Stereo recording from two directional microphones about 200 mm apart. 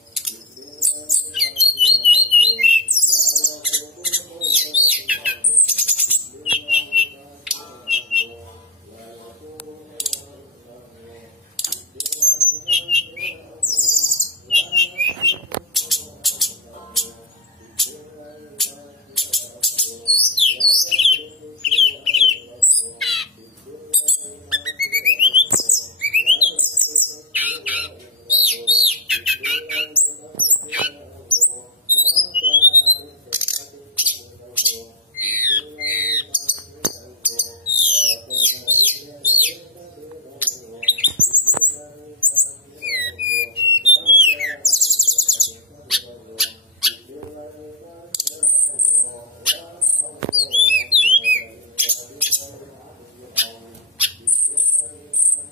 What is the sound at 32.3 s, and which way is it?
Music, 40° right (ahead or behind).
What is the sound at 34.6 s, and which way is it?
Squawk, 10° right (ahead or behind).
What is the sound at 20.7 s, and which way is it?
Bird, centre (ahead or behind).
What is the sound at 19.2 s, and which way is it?
Music, centre (ahead or behind).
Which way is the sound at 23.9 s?
Centre (ahead or behind).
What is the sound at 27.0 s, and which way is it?
Bird, 10° right (ahead or behind).